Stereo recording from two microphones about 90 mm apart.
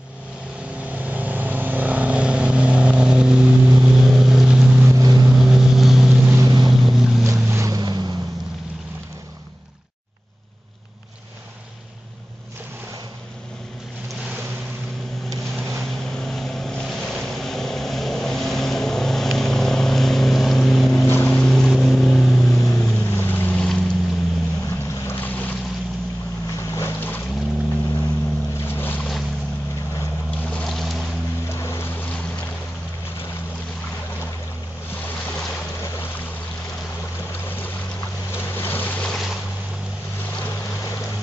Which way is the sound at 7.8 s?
50° right (ahead or behind).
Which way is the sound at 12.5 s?
25° right (ahead or behind).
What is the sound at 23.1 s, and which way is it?
Boat, 20° left (ahead or behind).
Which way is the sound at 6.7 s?
5° right (ahead or behind).